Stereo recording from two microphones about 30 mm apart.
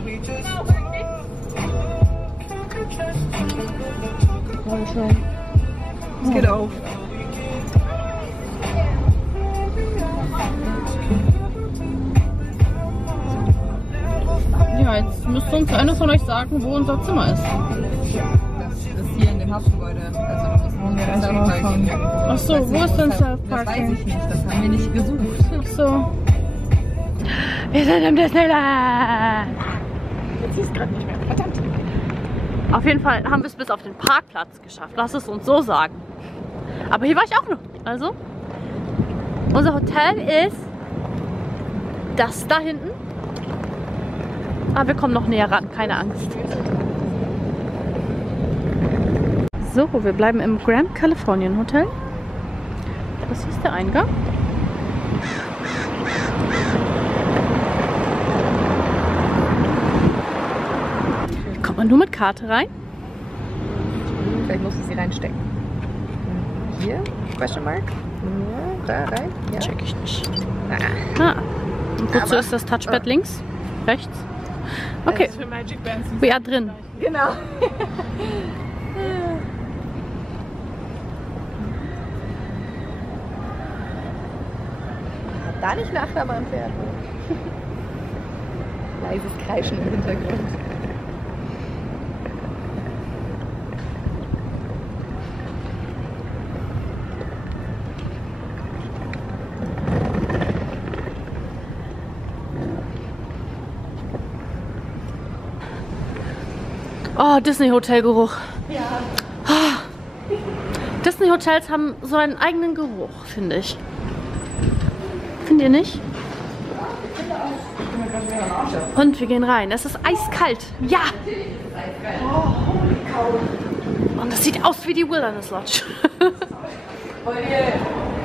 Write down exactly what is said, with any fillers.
Es geht auf. Ja, jetzt müsste uns einer von euch sagen, wo unser Zimmer ist. Das ist hier in dem Hauptgebäude. Also das ist ja Self-Parking. Ach so, wo ist denn Self-Parking? Das weiß ich nicht, das haben wir nicht gesucht. Ach so. Wir sind im Disneyland! Jetzt ist es gerade nicht mehr. Verdammt! Auf jeden Fall haben wir es bis auf den Parkplatz geschafft. Lass es uns so sagen. Aber hier war ich auch noch. Also, unser Hotel ist das da hinten. Aber wir kommen noch näher ran, keine Angst. So, wir bleiben im Grand Californian Hotel. Das ist der Eingang. Hier kommt man nur mit Karte rein. Vielleicht musst du sie reinstecken. Hier? Question mark? Ja, da rein? Ja. Check ich nicht. Ah. Ah. Und wozu ist das Touchpad? Oh. Links? Rechts? Okay. Das ist für Magic Bands. Wir sind drin. Genau. Da nicht eine Achterbahn fährt. Leises Kreischen im Hintergrund. Oh, Disney-Hotel-Geruch. Ja. Oh. Disney-Hotels haben so einen eigenen Geruch, finde ich. Findet ihr nicht? Und wir gehen rein. Es ist eiskalt. Ja! Und das sieht aus wie die Wilderness Lodge.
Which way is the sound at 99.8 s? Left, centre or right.
Centre.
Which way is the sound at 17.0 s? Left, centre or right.
Left.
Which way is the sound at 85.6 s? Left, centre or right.
Right.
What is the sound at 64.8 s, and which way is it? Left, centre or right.
Speech, right.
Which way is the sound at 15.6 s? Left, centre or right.
Left.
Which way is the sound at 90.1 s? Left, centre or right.
Right.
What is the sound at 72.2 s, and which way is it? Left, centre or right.
Speech, centre.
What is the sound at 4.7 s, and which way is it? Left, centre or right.
Speech, left.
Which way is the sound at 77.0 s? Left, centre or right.
Centre.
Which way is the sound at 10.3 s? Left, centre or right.
Left.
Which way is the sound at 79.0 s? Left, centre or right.
Right.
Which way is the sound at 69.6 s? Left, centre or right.
Centre.